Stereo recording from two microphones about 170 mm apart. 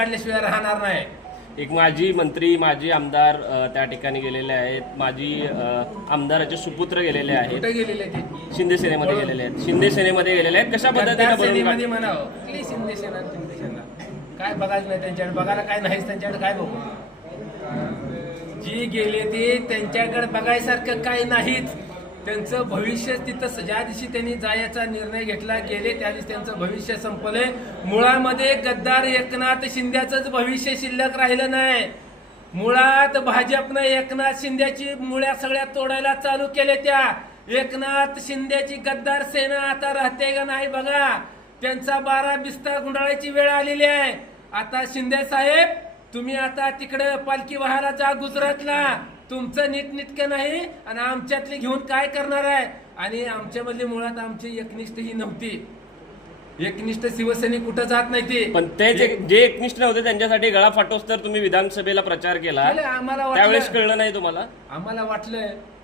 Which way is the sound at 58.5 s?
90° left.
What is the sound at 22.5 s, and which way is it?
Speech, 5° left (ahead or behind).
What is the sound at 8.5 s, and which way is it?
A man's voice, 90° left.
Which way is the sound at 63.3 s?
90° left.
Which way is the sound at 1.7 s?
85° left.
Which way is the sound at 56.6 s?
5° left (ahead or behind).